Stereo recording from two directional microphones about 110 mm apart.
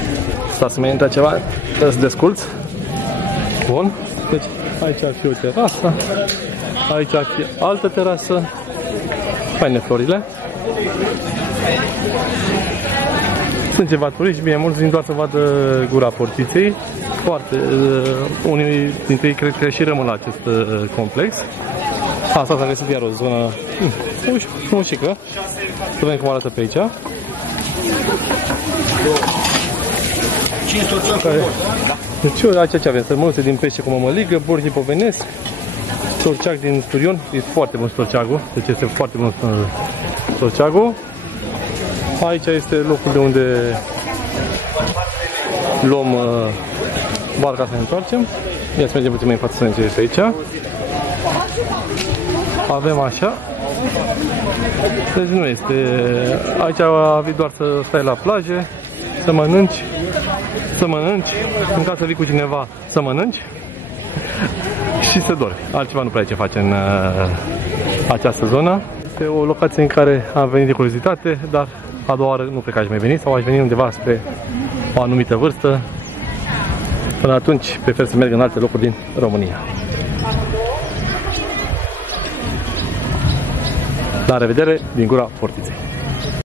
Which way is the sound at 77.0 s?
15° left (ahead or behind).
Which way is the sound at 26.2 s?
20° left (ahead or behind).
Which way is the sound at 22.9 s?
40° left (ahead or behind).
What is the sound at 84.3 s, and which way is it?
A man's voice, 10° right (ahead or behind).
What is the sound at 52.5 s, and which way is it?
Speech, 15° left (ahead or behind).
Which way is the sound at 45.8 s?
15° right (ahead or behind).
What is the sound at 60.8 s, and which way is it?
Speech, 20° left (ahead or behind).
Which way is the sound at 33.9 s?
40° left (ahead or behind).